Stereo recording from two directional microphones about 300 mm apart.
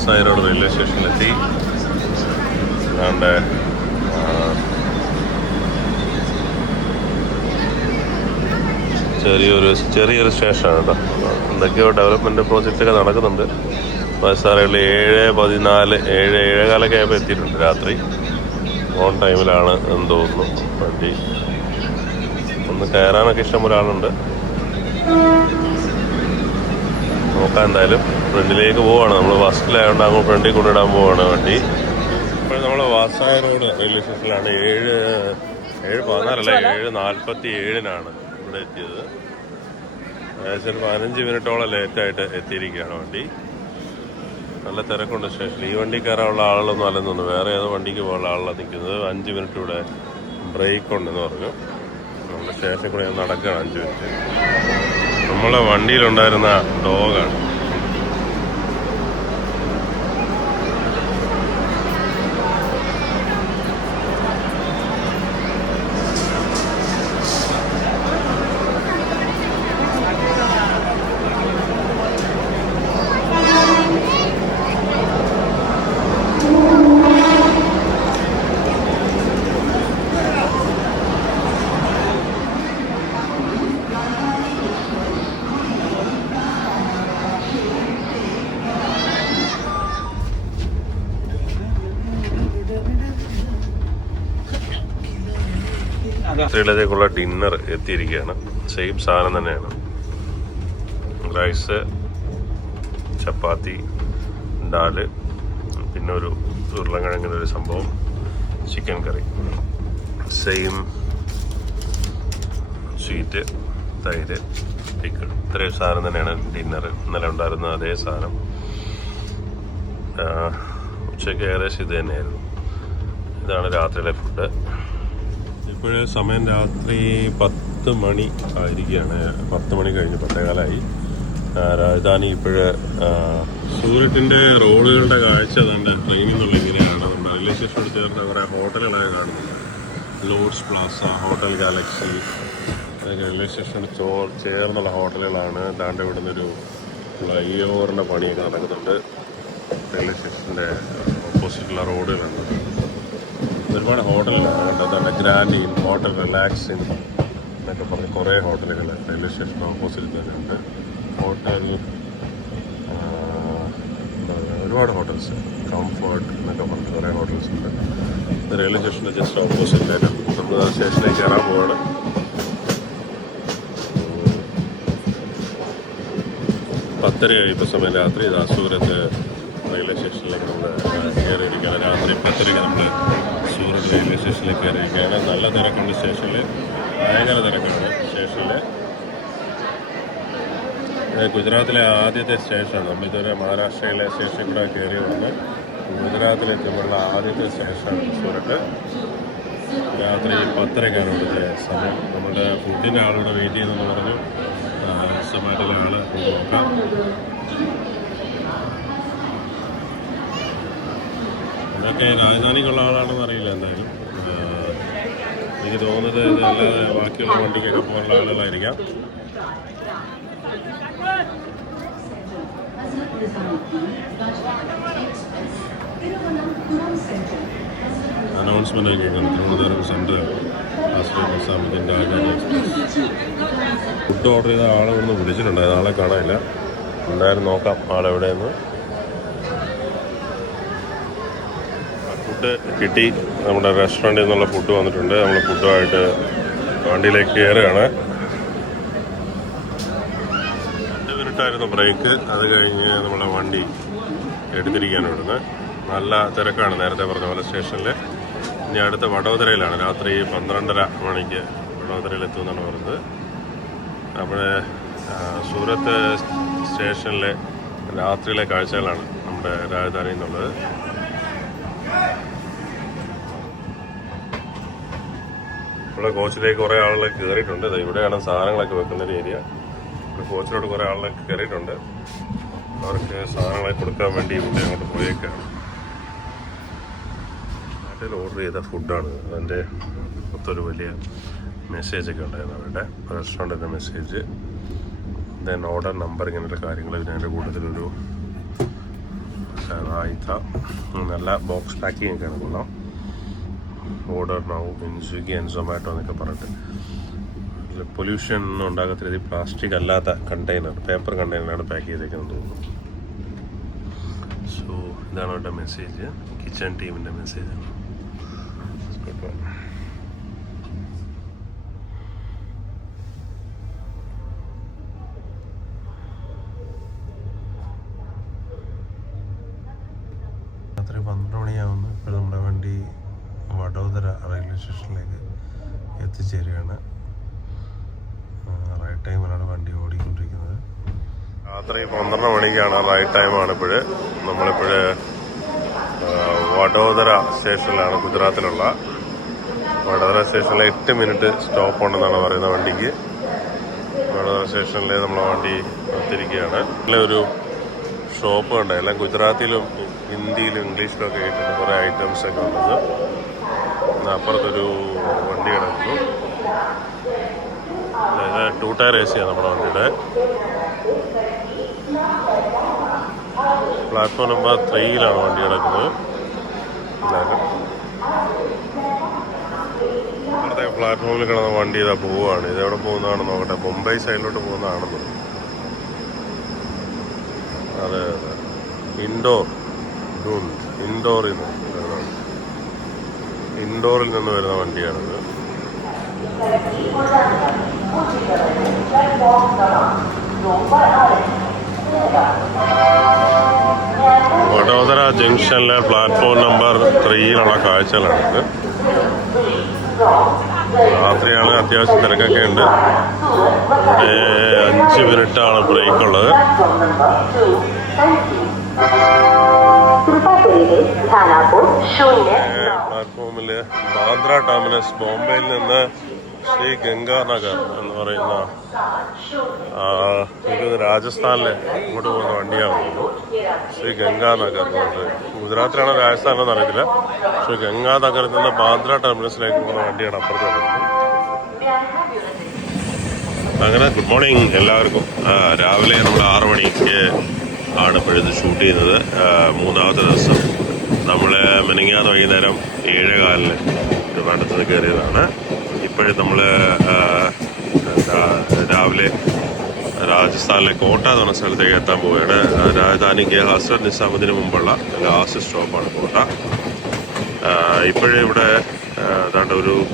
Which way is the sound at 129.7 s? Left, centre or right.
Centre.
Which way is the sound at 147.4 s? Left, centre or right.
Centre.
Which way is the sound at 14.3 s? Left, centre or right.
Centre.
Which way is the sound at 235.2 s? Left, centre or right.
Left.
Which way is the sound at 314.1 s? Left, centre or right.
Centre.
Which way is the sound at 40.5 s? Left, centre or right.
Centre.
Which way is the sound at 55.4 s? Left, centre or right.
Centre.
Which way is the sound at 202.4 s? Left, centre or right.
Centre.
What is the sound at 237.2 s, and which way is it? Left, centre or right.
Speech, centre.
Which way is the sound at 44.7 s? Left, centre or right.
Centre.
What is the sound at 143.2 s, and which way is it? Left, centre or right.
Speech, centre.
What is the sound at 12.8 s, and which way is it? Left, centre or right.
Speech, centre.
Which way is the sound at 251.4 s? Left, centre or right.
Centre.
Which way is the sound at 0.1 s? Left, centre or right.
Centre.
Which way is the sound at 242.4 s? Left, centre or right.
Centre.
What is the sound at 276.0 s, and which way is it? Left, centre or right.
Speech, centre.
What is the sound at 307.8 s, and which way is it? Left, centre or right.
Speech, centre.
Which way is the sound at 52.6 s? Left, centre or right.
Centre.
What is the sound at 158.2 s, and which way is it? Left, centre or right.
Speech, centre.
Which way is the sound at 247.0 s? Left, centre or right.
Centre.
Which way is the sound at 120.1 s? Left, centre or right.
Centre.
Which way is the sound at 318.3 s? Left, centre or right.
Centre.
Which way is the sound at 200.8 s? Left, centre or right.
Centre.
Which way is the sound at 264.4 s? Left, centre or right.
Centre.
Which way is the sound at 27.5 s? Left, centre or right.
Centre.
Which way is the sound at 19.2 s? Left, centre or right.
Centre.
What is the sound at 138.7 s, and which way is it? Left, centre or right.
Speech, centre.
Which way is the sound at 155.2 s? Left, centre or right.
Centre.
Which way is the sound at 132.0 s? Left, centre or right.
Centre.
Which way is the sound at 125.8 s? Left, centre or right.
Centre.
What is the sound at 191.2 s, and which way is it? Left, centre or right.
Speech, centre.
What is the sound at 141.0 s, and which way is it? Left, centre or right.
Speech, centre.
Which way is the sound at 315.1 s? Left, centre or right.
Centre.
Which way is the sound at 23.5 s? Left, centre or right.
Centre.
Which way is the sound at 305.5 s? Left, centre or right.
Centre.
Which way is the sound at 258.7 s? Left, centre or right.
Centre.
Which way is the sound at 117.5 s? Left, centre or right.
Centre.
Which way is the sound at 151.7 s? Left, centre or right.
Centre.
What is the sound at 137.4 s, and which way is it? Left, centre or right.
Vehicle, centre.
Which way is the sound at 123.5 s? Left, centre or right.
Centre.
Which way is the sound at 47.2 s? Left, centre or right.
Centre.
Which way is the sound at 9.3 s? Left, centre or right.
Centre.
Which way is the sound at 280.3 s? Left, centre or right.
Centre.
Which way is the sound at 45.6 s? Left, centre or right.
Centre.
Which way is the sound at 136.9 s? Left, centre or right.
Left.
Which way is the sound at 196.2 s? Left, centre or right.
Centre.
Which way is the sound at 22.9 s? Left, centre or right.
Centre.